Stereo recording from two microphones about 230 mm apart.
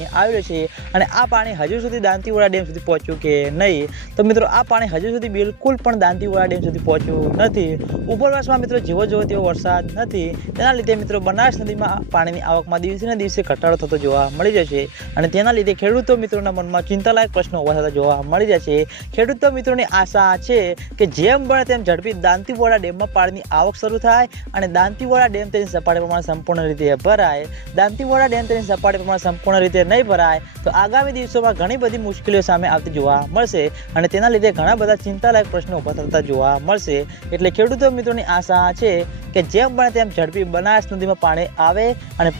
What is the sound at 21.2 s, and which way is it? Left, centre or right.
Speech, right.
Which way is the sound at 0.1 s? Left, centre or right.
Right.